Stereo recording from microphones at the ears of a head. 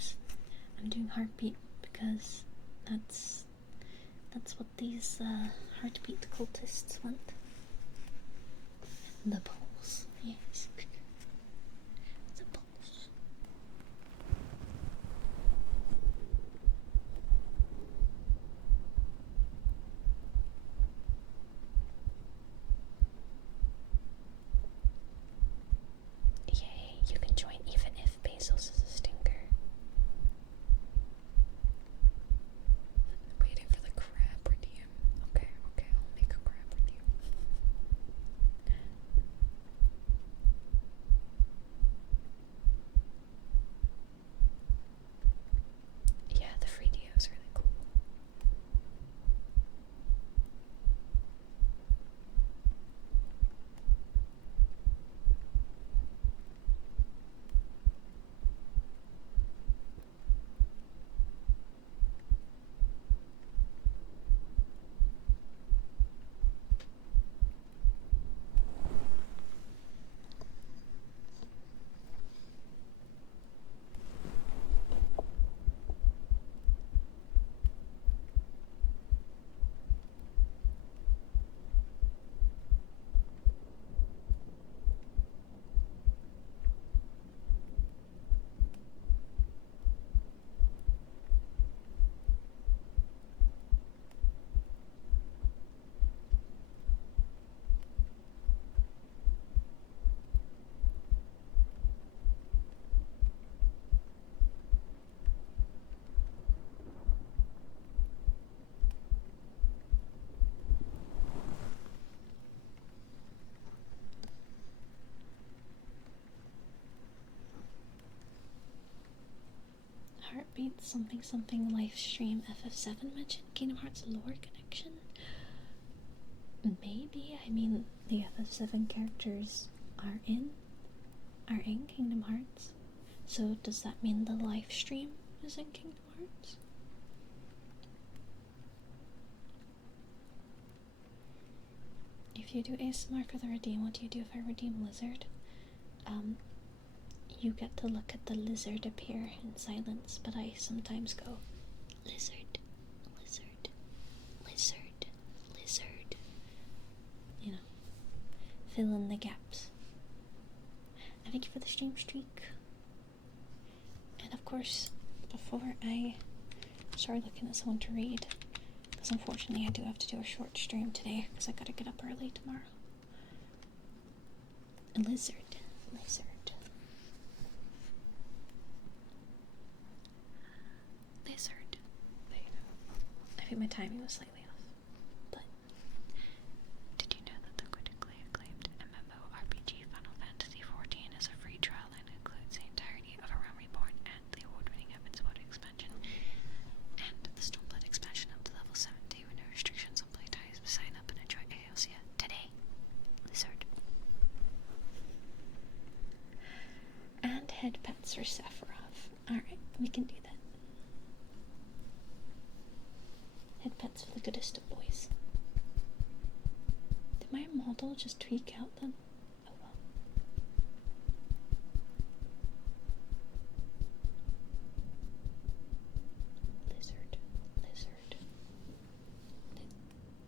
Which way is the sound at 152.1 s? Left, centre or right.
Right.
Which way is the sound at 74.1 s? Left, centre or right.
Left.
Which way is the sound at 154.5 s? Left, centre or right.
Left.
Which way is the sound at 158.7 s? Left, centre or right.
Centre.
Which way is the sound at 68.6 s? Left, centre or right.
Right.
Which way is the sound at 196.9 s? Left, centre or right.
Left.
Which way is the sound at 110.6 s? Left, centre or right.
Left.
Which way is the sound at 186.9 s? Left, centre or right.
Right.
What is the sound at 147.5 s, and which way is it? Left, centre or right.
Speech, centre.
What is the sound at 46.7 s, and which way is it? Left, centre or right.
Whispering, left.